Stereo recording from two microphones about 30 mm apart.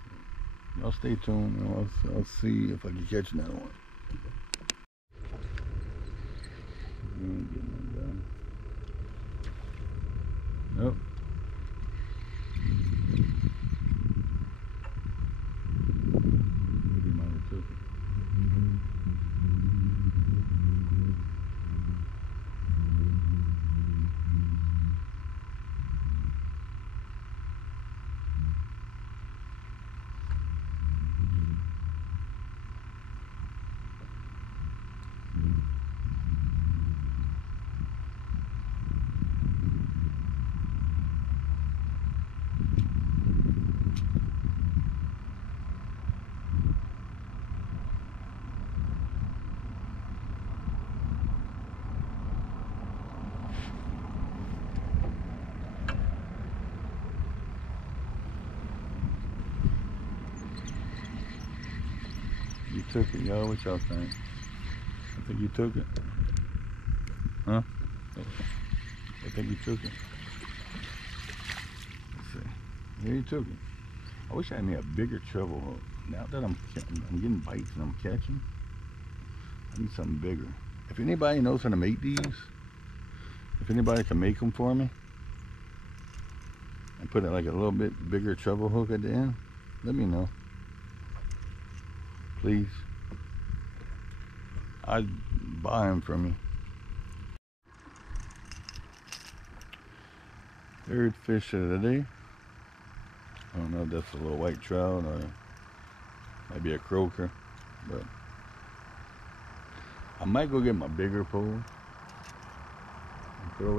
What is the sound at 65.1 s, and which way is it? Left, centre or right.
Speech, left.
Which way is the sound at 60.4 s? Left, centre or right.
Left.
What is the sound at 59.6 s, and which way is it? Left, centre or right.
Vehicle, left.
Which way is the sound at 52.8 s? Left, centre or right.
Left.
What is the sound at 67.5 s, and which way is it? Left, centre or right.
Speech, left.